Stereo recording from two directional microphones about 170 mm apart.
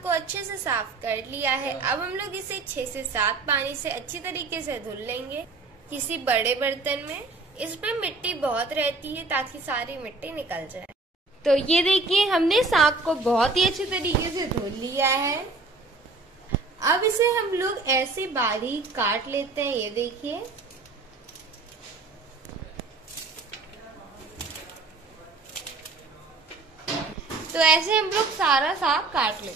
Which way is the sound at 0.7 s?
15° right (ahead or behind).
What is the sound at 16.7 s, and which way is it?
A woman's voice, 20° right (ahead or behind).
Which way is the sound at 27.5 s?
5° right (ahead or behind).